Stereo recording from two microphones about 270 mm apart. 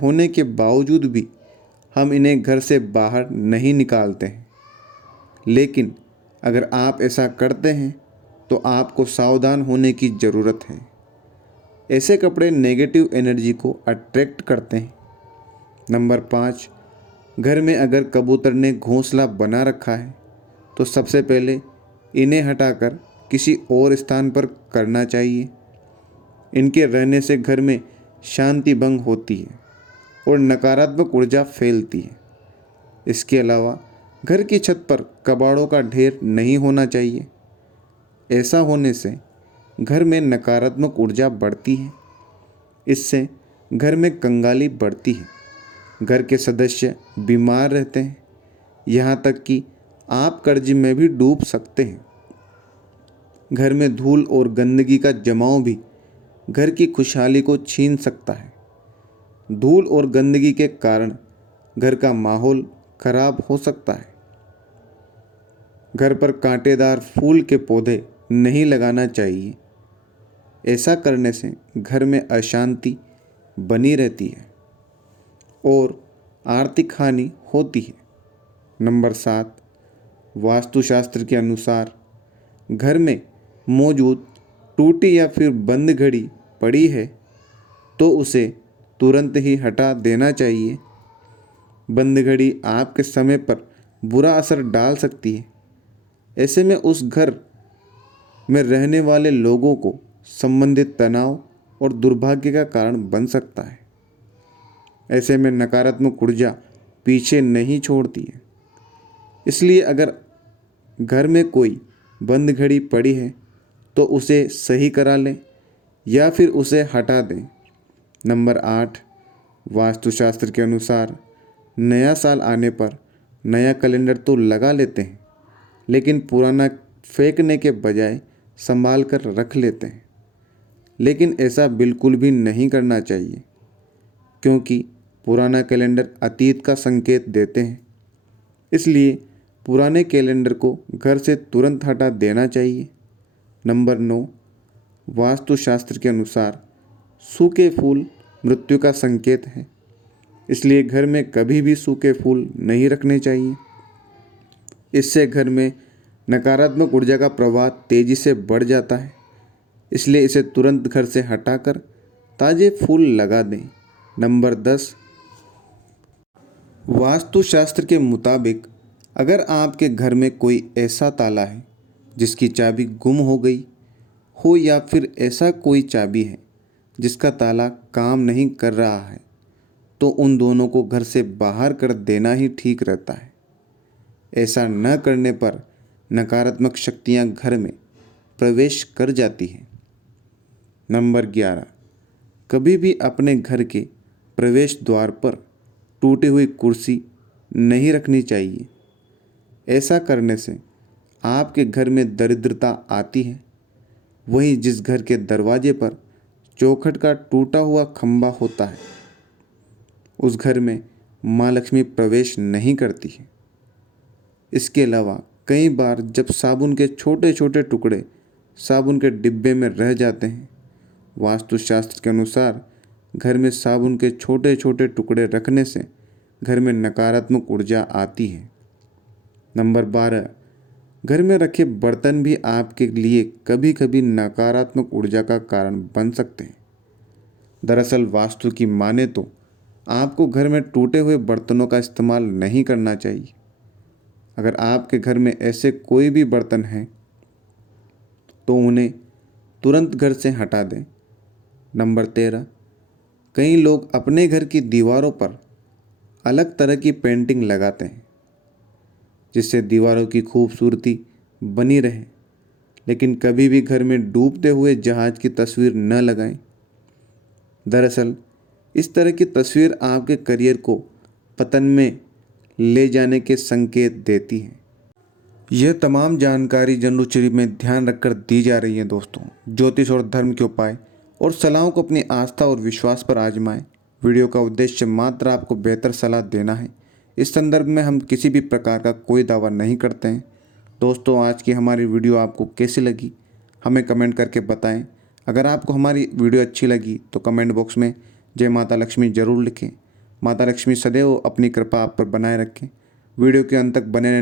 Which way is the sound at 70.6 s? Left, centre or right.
Right.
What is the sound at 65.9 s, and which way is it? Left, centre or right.
Speech, right.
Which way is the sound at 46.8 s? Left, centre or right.
Right.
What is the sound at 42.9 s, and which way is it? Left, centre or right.
Speech, right.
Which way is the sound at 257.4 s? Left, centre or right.
Right.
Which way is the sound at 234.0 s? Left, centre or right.
Right.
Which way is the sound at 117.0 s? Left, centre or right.
Right.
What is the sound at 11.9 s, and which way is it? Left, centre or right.
Speech, right.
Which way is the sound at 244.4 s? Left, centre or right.
Right.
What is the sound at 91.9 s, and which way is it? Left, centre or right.
Speech, right.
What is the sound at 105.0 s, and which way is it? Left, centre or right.
A man's voice, right.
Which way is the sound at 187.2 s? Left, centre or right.
Right.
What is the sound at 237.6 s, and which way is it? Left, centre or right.
Speech, right.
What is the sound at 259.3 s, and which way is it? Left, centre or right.
Speech, right.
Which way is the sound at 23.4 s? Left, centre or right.
Right.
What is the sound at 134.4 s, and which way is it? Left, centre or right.
Speech, right.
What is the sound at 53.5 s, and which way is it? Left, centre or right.
Speech, right.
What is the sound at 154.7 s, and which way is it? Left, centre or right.
Speech, right.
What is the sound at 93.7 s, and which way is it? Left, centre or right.
A man's voice, right.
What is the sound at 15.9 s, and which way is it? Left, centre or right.
Speech, right.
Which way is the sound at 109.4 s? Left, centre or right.
Right.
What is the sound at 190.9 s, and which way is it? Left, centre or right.
Speech, right.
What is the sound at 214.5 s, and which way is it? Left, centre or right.
Speech, right.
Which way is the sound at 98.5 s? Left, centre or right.
Right.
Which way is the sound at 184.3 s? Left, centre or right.
Right.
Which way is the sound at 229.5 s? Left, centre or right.
Right.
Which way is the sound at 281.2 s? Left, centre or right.
Right.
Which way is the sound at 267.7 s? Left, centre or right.
Right.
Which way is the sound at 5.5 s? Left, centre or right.
Right.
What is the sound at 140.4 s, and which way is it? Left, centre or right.
Speech, right.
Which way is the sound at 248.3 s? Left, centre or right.
Right.